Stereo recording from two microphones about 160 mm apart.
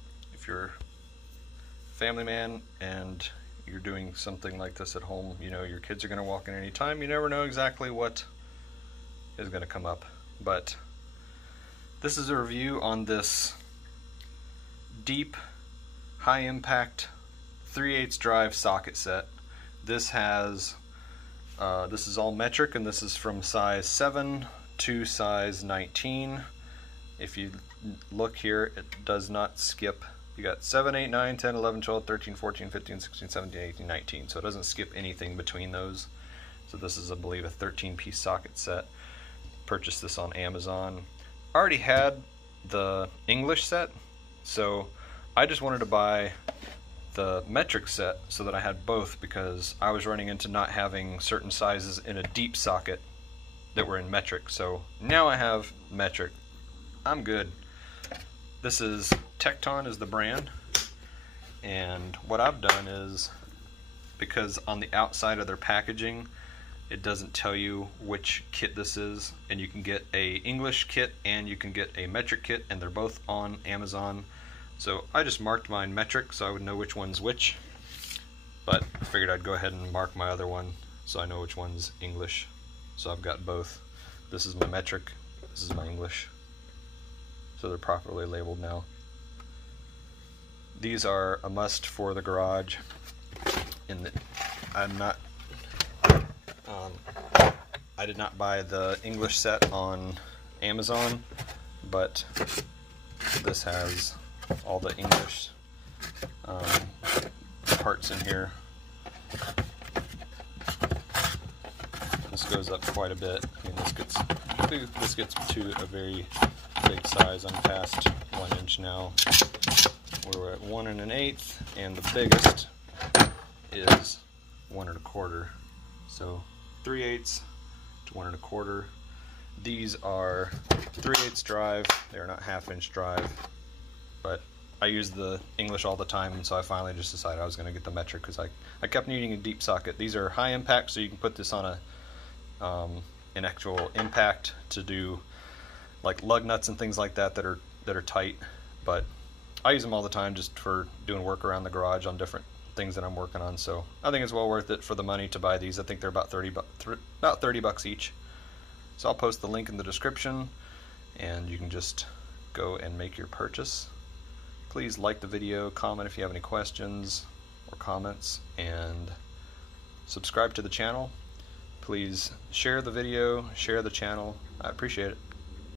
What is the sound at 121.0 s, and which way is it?
Speech, 10° right (ahead or behind).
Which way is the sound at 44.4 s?
10° right (ahead or behind).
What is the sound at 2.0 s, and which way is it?
Speech, 5° right (ahead or behind).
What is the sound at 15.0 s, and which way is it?
Speech, 10° right (ahead or behind).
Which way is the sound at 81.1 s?
10° right (ahead or behind).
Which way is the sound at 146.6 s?
Centre (ahead or behind).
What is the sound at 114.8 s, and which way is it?
Speech, 15° right (ahead or behind).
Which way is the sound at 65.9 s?
5° right (ahead or behind).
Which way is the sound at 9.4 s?
10° right (ahead or behind).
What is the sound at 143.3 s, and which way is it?
Speech, 5° right (ahead or behind).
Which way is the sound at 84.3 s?
10° right (ahead or behind).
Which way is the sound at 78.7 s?
10° right (ahead or behind).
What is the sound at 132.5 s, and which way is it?
Speech, 5° right (ahead or behind).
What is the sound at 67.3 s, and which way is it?
Speech, centre (ahead or behind).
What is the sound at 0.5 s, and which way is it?
Hum, 15° left (ahead or behind).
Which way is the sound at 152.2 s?
Centre (ahead or behind).